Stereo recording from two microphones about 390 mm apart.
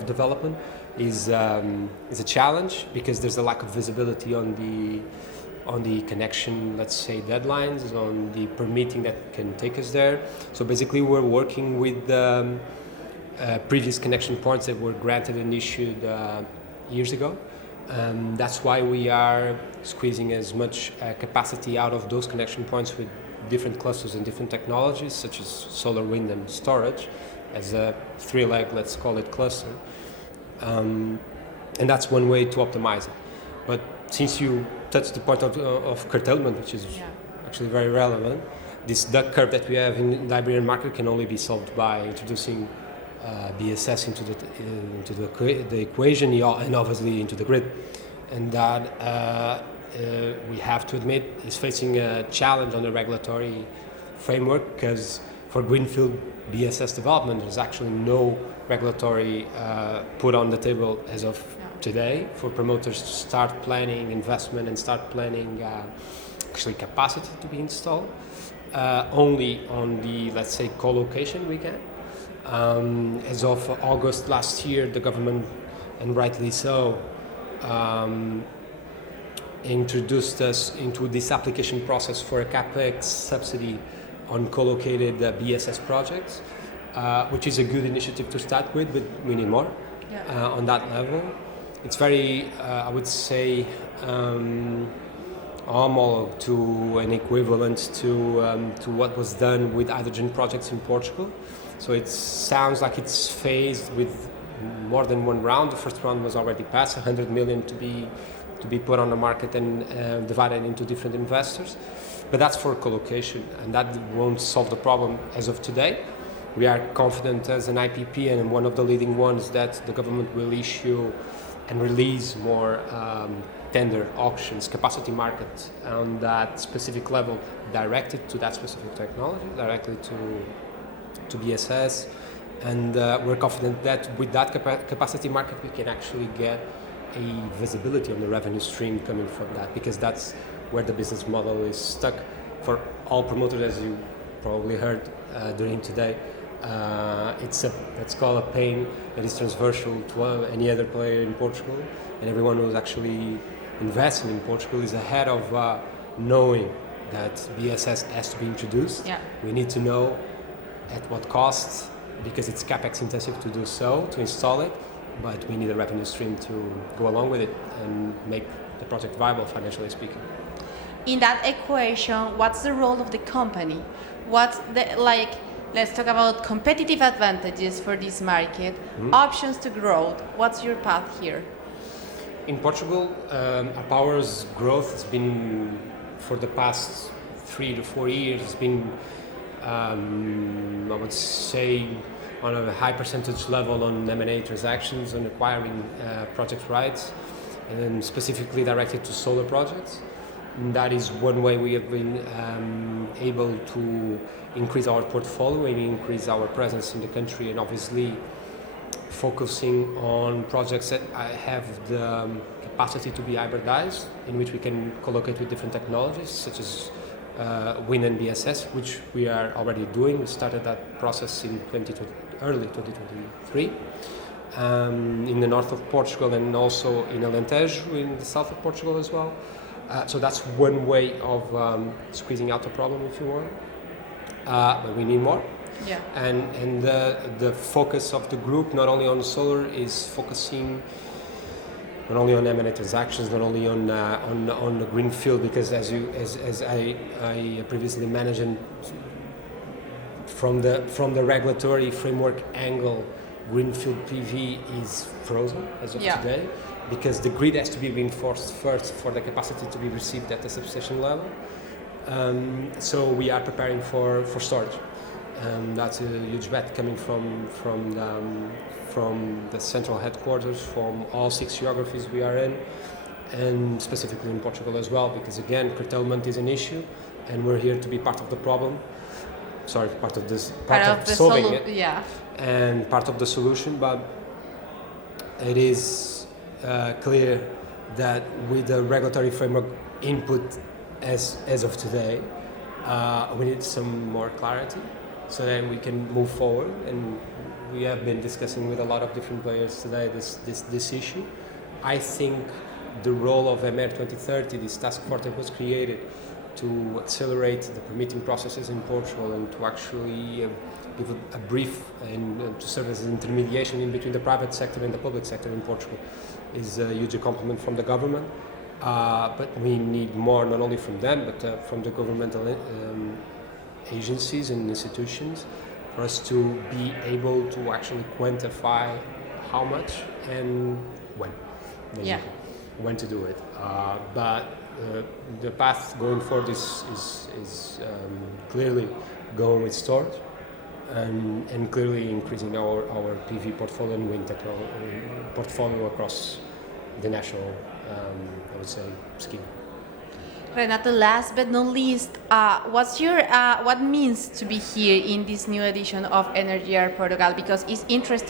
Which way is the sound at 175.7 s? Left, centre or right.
Right.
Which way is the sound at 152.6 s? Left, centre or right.
Left.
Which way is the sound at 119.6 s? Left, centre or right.
Left.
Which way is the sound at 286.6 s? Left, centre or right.
Left.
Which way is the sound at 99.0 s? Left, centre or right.
Left.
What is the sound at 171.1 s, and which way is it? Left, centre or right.
A woman's voice, right.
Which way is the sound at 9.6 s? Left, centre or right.
Left.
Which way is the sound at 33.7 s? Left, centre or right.
Left.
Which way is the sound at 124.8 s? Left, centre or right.
Left.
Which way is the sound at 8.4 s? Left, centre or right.
Left.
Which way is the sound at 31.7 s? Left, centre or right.
Left.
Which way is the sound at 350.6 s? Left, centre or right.
Right.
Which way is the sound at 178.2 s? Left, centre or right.
Right.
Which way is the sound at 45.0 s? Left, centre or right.
Left.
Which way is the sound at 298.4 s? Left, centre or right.
Left.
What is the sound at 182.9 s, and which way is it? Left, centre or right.
Speech, left.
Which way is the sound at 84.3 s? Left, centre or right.
Left.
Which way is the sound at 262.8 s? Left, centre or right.
Left.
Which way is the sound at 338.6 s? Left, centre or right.
Left.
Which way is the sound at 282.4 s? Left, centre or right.
Left.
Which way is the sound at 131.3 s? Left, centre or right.
Left.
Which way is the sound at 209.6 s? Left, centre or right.
Left.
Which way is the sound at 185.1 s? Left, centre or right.
Left.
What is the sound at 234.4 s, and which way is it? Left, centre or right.
A man's voice, left.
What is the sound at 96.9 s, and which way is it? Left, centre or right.
A man's voice, left.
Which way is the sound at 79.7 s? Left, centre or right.
Left.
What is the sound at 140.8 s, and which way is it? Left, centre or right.
Speech, left.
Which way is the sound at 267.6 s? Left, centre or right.
Left.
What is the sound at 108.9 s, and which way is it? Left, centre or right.
A man's voice, left.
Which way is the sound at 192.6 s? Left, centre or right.
Left.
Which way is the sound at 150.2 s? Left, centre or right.
Left.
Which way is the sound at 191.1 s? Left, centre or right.
Left.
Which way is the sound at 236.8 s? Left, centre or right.
Left.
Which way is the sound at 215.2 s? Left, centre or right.
Left.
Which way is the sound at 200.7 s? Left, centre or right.
Left.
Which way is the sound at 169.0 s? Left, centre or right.
Left.